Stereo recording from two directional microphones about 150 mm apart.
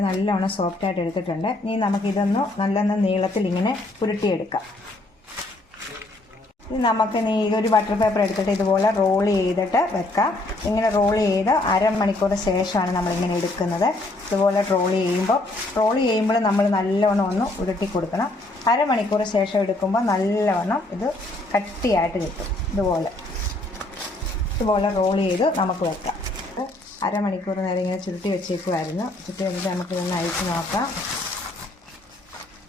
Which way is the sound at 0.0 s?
35° left (ahead or behind).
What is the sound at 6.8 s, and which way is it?
Speech, 30° left (ahead or behind).